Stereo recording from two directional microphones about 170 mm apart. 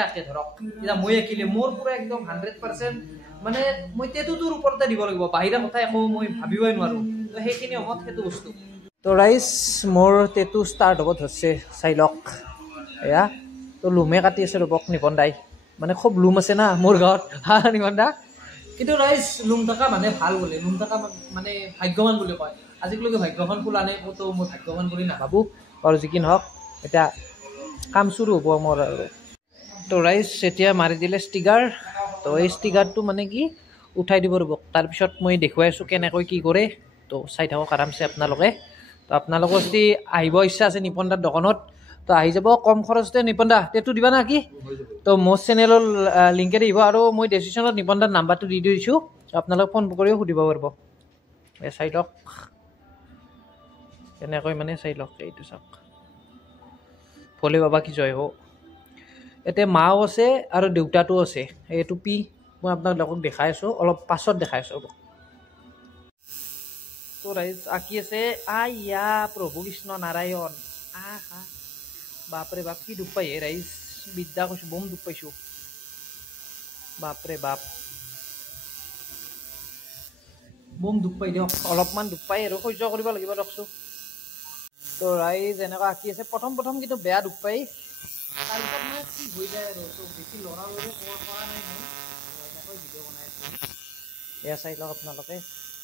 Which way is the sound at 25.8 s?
5° left (ahead or behind).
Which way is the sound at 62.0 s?
15° left (ahead or behind).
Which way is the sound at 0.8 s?
5° right (ahead or behind).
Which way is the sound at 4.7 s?
5° right (ahead or behind).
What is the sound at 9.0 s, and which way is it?
Speech, 15° left (ahead or behind).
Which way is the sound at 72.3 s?
5° left (ahead or behind).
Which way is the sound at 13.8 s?
10° left (ahead or behind).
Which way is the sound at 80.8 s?
30° right (ahead or behind).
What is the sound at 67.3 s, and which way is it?
Speech, 10° left (ahead or behind).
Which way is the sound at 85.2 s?
5° left (ahead or behind).